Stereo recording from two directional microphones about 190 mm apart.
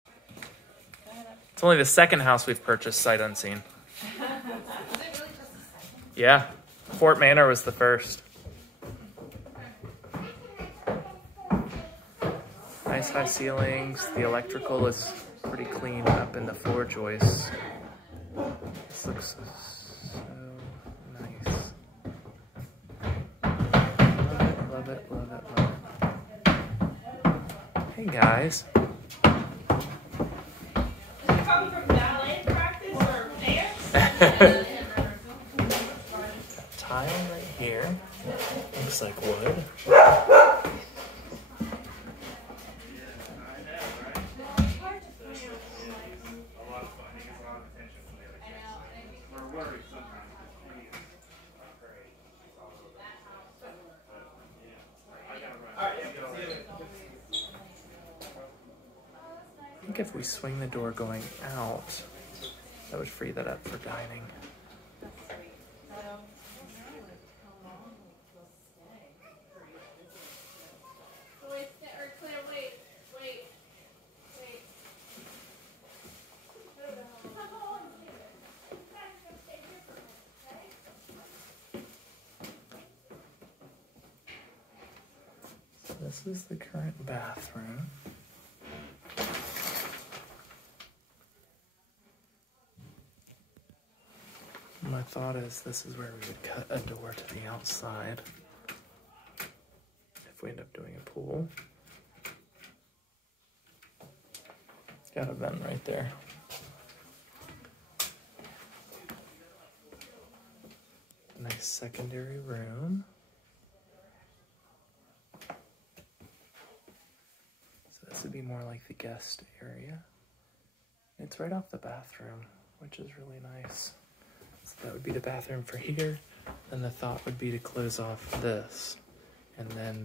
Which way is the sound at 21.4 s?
10° left (ahead or behind).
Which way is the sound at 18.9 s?
10° left (ahead or behind).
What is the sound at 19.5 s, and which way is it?
Train, 25° left (ahead or behind).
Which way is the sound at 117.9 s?
10° left (ahead or behind).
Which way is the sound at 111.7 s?
15° left (ahead or behind).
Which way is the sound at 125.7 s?
25° left (ahead or behind).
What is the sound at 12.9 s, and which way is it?
Speech, 10° left (ahead or behind).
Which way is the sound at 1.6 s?
10° left (ahead or behind).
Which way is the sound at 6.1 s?
5° left (ahead or behind).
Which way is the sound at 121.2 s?
10° left (ahead or behind).